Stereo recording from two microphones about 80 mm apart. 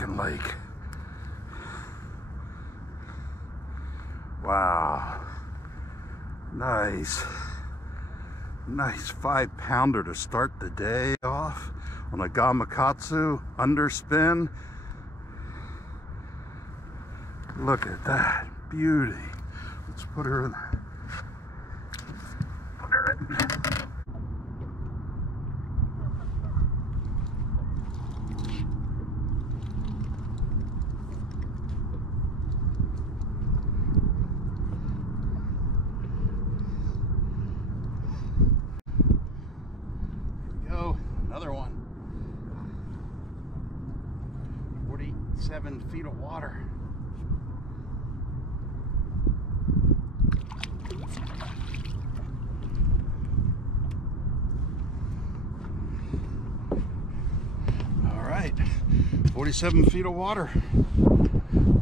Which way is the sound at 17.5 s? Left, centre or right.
Left.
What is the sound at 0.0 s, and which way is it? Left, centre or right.
Speech, left.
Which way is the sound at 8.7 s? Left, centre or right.
Left.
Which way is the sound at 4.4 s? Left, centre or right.
Left.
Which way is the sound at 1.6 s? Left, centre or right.
Left.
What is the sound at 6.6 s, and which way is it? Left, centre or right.
Speech, left.